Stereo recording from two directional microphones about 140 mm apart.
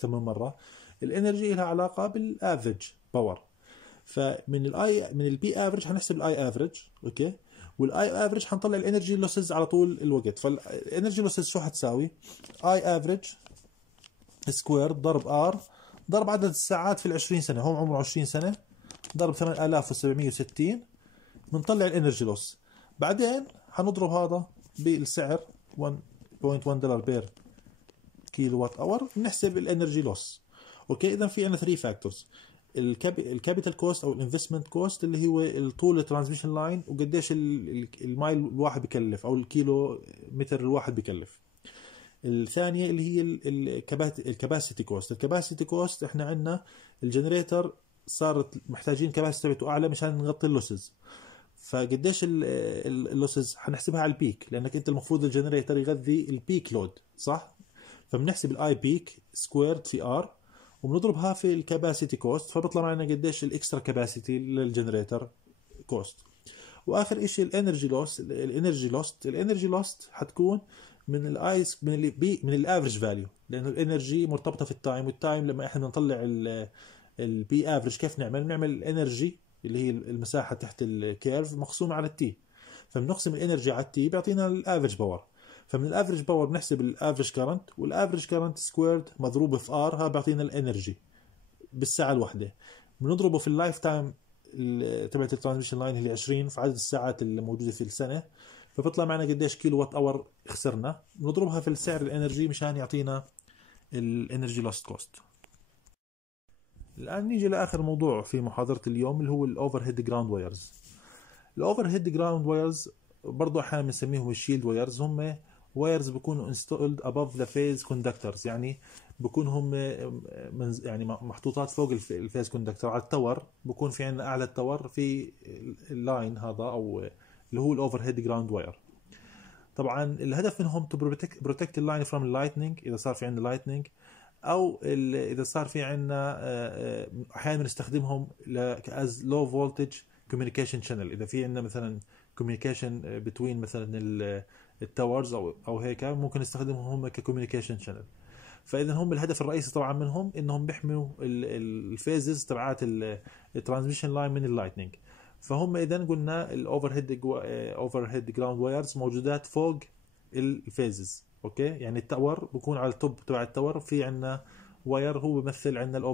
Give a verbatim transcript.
أكثر من مرة. الانرجي لها علاقة بالافريج باور، فمن الاي من البي افريج هنحسب الاي افريج، اوكي، والاي افريج هنطلع الانرجي لوسز على طول الوقت. فالانرجي لوسز شو حتساوي؟ اي افريج سكوير ضرب ار ضرب عدد الساعات في العشرين سنة، هون عمره عشرين سنة، ضرب ثمانية آلاف وسبعمية وستين، بنطلع الانرجي لوس. بعدين حنضرب هذا بالسعر واحد فاصلة واحد دولار بير كيلو وات اور، بنحسب الانرجي لوس. اوكي، اذا في عندنا ثلاثة فاكتورز، الكابيتال كوست او الانفستمنت كوست اللي هو طول الترانسميشن لاين وقديش المايل الواحد بكلف او الكيلو متر الواحد بكلف. الثانيه اللي هي الكباسيتي كوست. الكباسيتي كوست احنا عندنا الجنريتر صارت محتاجين الكباسيتي تبعته اعلى مشان نغطي اللوسز، فقديش اللوسز حنحسبها على البيك، لانك انت المفروض الجنريتر يغذي البيك لود، صح؟ فبنحسب الاي بيك سكويرد في ار وبنضربها في الكاباسيتي كوست، فبطلع معنا قديش الاكسترا كاباسيتي للجنريتر كوست. واخر شيء الانرجي لوس. الانرجي لوست الانرجي لوست حتكون من الايس من البي من الافريج فاليو، لانه الانرجي مرتبطه في التايم، والتايم لما احنا بنطلع البي افريج كيف نعمل؟ بنعمل الانرجي اللي هي المساحه تحت الكيرف مقسومه على التي، فبنقسم الانرجي على التي بيعطينا الافريج باور. فمن الافريج باور بنحسب الافريج كارنت، والافريج كارنت سكويرد مضروبه في ار، ها بيعطينا الانرجي بالساعه الواحده. بنضربه في اللايف تايم تبعت الترانسميشن لاين اللي عشرين في عدد الساعات اللي موجوده في السنه، فبيطلع معنا قديش كيلو وات اور خسرنا. بنضربها في السعر الانرجي مشان يعطينا الانرجي لوست كوست. الان نيجي لاخر موضوع في محاضره اليوم اللي هو الاوفر هيد جراوند وايرز. الاوفر هيد جراوند وايرز برضه احيانا بنسميهم الشيلد وايرز، هم وايرز بيكونوا انستولد ابوف ذا فيز كوندكتورز، يعني بكون هم يعني محطوطات فوق الفيز كوندكتور على التور. بكون في عندنا اعلى التور في اللاين هذا او اللي هو الاوفر هيد جراوند واير. طبعا الهدف منهم تو بروتكت اللاين فروم اللايتنينج اذا صار في عندنا لايتنينج، او اذا صار في عندنا احيانا بنستخدمهم كاز لو فولتج كوميونيكيشن شانل، اذا في عندنا مثلا كوميونيكيشن بتوين مثلا التاورز او او هيك ممكن نستخدمهم هم ككوميونيكيشن شانل. فاذا هم الهدف الرئيسي طبعا منهم انهم بيحموا الفيزز تبعات الترانسميشن لاين من اللايتنينج. فهم اذا قلنا الاوفر هيد اوفر هيد جراوند وايرز موجودات فوق الفيزز، اوكي، يعني التاور بكون على التوب تبع التاور في عندنا واير هو بيمثل عندنا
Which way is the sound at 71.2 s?
30° left (ahead or behind).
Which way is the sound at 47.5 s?
35° left (ahead or behind).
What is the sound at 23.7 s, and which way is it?
Speech, 30° left (ahead or behind).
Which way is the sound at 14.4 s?
25° left (ahead or behind).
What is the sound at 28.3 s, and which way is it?
A man's voice, 30° left (ahead or behind).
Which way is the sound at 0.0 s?
30° left (ahead or behind).